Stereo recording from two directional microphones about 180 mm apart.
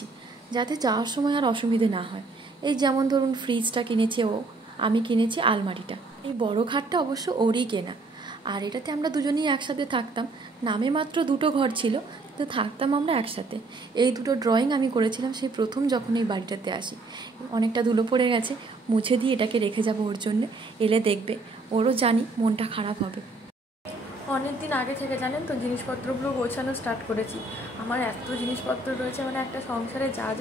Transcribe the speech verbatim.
যাতে যাওয়ার সময় আর অসুবিধে না হয়। এই যেমন ধরুন ফ্রিজটা কিনেছে ও, আমি কিনেছি আলমারিটা। এই বড় খাটটা অবশ্য ওরই কেনা, আর এটাতে আমরা দুজনেই একসাথে থাকতাম। নামে মাত্র দুটো ঘর ছিল, তো থাকতাম আমরা একসাথে। এই দুটো ড্রয়িং আমি করেছিলাম সেই প্রথম যখন এই বাড়িটাতে আসি। অনেকটা ধুলো পড়ে গেছে, মুছে দিয়ে এটাকে রেখে যাবো ওর জন্যে, এলে দেখবে, ওরও জানি মনটা খারাপ হবে। অনেক দিন আগে থেকে জানেন তো জিনিসপত্রগুলো গোছানো স্টার্ট করেছি। আমার এত জিনিসপত্র রয়েছে, মানে একটা সংসারে যা যা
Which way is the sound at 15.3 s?
25° right (ahead or behind).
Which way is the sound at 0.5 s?
25° right (ahead or behind).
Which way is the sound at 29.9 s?
10° left (ahead or behind).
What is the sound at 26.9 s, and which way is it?
A woman's voice, 10° left (ahead or behind).